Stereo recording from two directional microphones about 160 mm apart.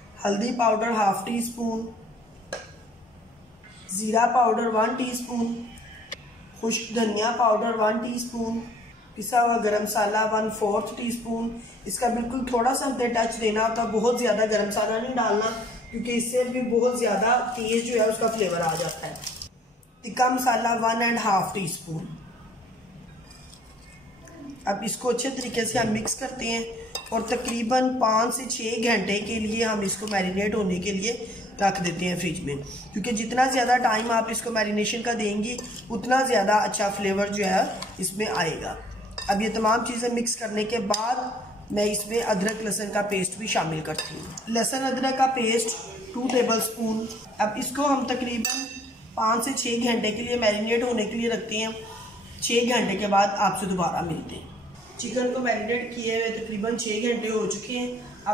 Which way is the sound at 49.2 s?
15° left (ahead or behind).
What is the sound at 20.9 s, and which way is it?
Speech, 20° left (ahead or behind).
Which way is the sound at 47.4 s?
5° left (ahead or behind).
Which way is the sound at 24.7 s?
10° left (ahead or behind).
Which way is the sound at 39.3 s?
5° left (ahead or behind).